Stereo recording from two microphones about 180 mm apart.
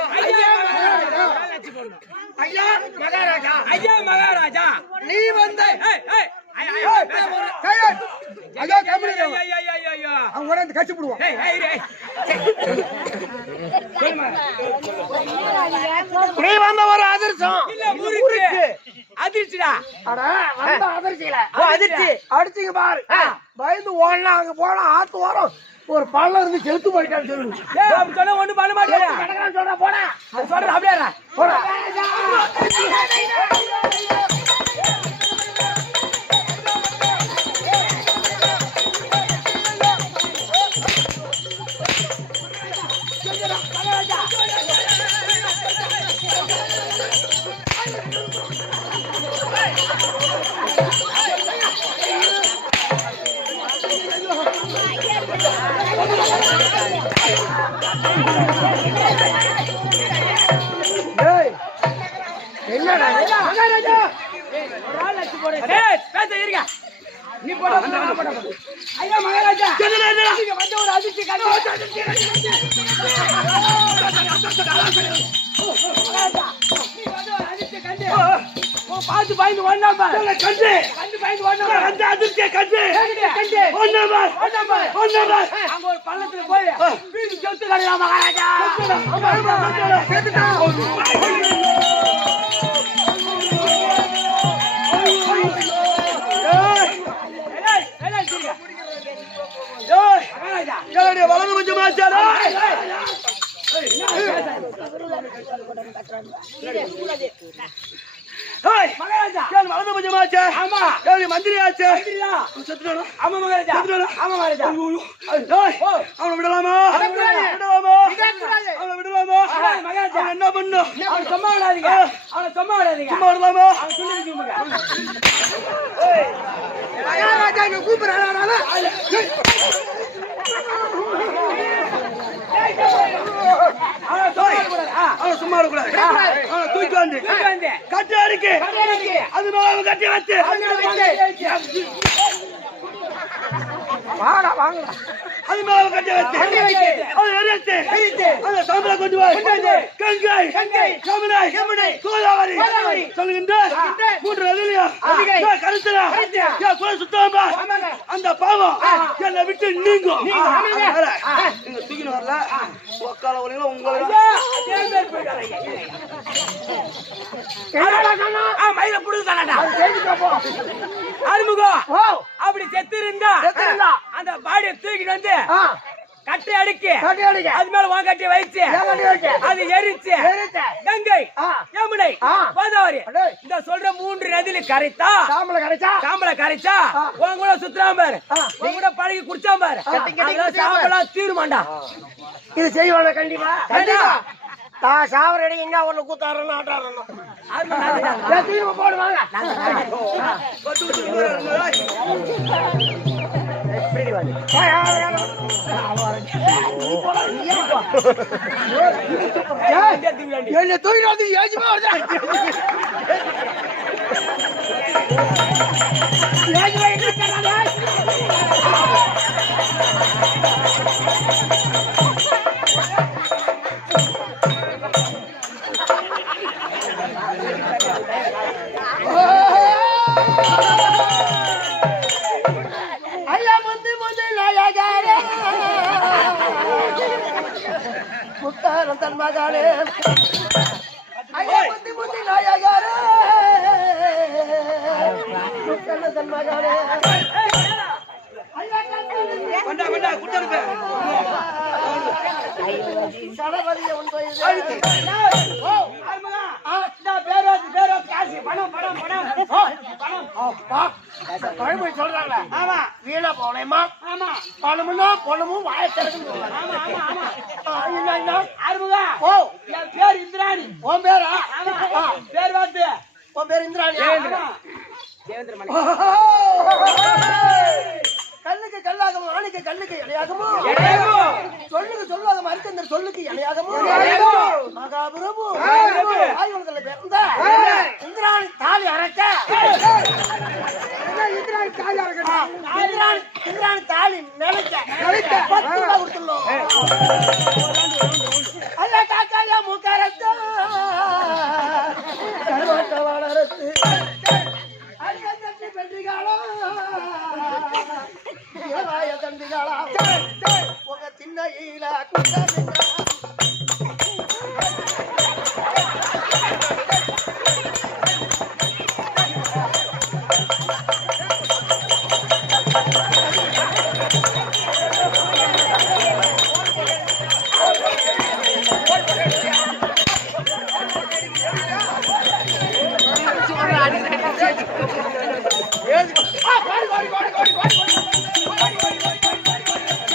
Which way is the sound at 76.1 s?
15° left (ahead or behind).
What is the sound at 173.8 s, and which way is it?
Speech, 10° right (ahead or behind).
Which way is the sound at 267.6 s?
10° right (ahead or behind).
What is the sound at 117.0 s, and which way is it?
A man's voice, 15° left (ahead or behind).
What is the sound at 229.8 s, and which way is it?
Music, 5° right (ahead or behind).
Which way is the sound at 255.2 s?
20° right (ahead or behind).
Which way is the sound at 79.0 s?
Centre (ahead or behind).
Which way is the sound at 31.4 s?
20° right (ahead or behind).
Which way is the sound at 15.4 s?
35° right (ahead or behind).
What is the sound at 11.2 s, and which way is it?
A man's voice, 70° left (ahead or behind).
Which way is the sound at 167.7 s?
10° right (ahead or behind).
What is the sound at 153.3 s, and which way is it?
A man's voice, centre (ahead or behind).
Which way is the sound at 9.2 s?
70° left (ahead or behind).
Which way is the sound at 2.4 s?
70° left (ahead or behind).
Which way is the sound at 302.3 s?
10° left (ahead or behind).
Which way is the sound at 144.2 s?
10° right (ahead or behind).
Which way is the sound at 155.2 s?
10° left (ahead or behind).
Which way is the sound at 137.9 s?
Centre (ahead or behind).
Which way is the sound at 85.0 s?
Centre (ahead or behind).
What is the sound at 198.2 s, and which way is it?
Speech, 10° right (ahead or behind).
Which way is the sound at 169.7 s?
15° left (ahead or behind).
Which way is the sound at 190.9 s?
10° right (ahead or behind).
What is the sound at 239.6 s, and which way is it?
Music, 10° right (ahead or behind).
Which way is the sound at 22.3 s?
10° right (ahead or behind).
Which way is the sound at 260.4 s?
10° right (ahead or behind).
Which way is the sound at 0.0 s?
70° left (ahead or behind).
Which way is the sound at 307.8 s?
40° right (ahead or behind).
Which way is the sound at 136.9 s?
5° left (ahead or behind).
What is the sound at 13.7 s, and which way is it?
Speech, 50° left (ahead or behind).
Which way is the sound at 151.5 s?
15° left (ahead or behind).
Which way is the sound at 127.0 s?
5° left (ahead or behind).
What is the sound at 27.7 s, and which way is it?
Speech, 15° right (ahead or behind).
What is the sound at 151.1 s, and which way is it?
A man's voice, centre (ahead or behind).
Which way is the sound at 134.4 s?
Centre (ahead or behind).